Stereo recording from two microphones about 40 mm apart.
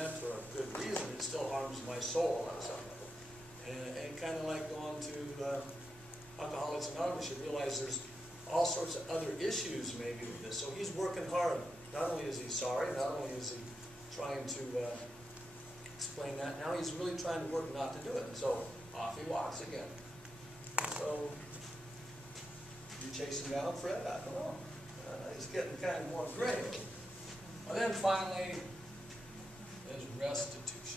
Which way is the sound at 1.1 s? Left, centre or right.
Centre.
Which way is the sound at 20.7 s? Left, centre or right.
Right.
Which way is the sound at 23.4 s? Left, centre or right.
Centre.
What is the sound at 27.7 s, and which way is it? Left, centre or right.
A man's voice, centre.